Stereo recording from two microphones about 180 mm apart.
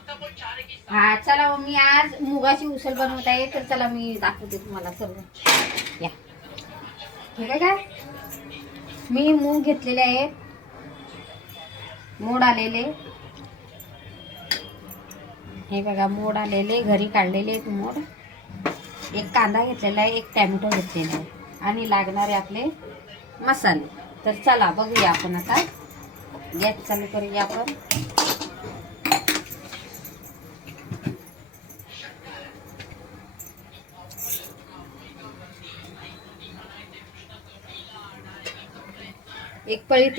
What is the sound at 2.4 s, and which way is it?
A woman's voice, 25° right (ahead or behind).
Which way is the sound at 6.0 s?
30° right (ahead or behind).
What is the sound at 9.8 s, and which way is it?
A woman's voice, 20° right (ahead or behind).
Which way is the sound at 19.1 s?
70° right (ahead or behind).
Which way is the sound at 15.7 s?
70° right (ahead or behind).